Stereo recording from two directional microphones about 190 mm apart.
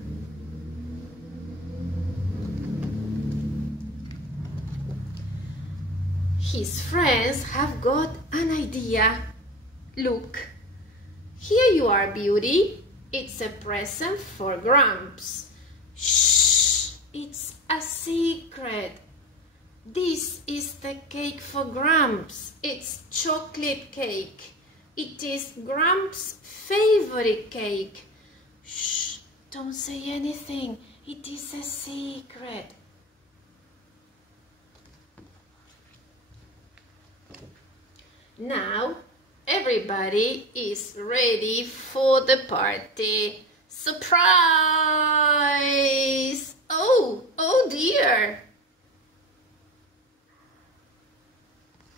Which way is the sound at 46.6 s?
40° left (ahead or behind).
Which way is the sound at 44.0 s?
40° left (ahead or behind).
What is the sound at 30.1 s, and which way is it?
Child singing, 35° left (ahead or behind).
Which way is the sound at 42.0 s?
30° left (ahead or behind).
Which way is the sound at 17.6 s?
30° left (ahead or behind).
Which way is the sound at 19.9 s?
35° left (ahead or behind).